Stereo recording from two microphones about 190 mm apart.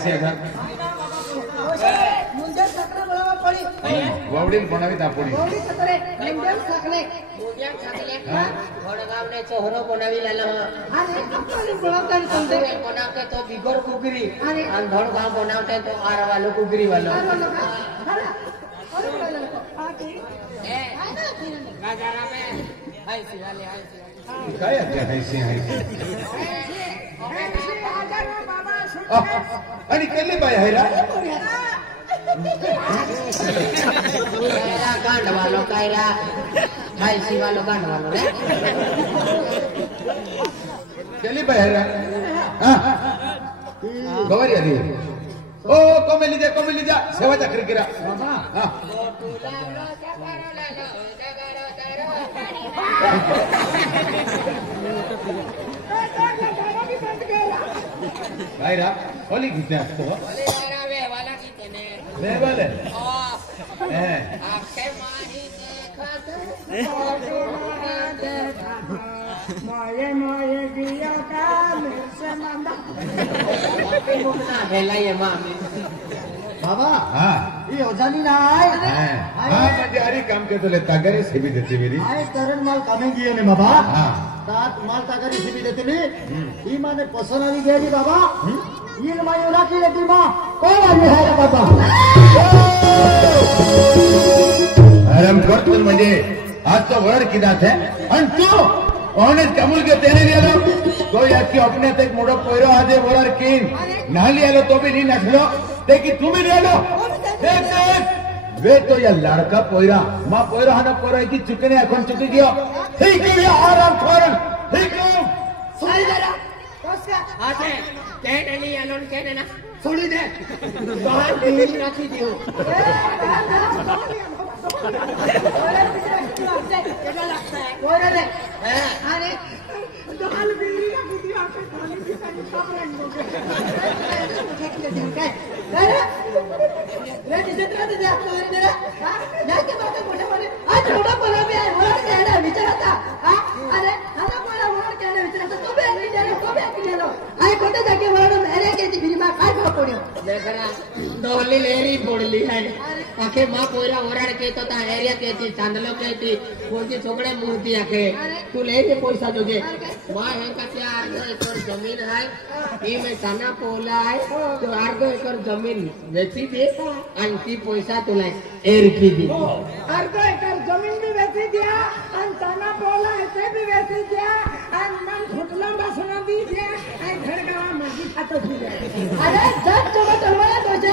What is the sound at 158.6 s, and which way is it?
A man's voice, 50° right (ahead or behind).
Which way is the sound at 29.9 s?
50° right (ahead or behind).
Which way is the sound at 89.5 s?
50° right (ahead or behind).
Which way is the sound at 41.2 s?
50° right (ahead or behind).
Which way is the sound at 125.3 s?
55° left (ahead or behind).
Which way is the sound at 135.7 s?
50° right (ahead or behind).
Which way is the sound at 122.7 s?
50° right (ahead or behind).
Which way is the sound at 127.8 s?
50° right (ahead or behind).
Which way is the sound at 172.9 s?
50° right (ahead or behind).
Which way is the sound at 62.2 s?
45° right (ahead or behind).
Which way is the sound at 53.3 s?
55° left (ahead or behind).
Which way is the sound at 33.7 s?
55° left (ahead or behind).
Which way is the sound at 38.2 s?
50° left (ahead or behind).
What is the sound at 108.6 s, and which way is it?
A man's voice, 50° right (ahead or behind).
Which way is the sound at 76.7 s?
50° right (ahead or behind).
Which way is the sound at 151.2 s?
50° right (ahead or behind).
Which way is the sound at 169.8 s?
50° right (ahead or behind).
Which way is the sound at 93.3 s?
45° right (ahead or behind).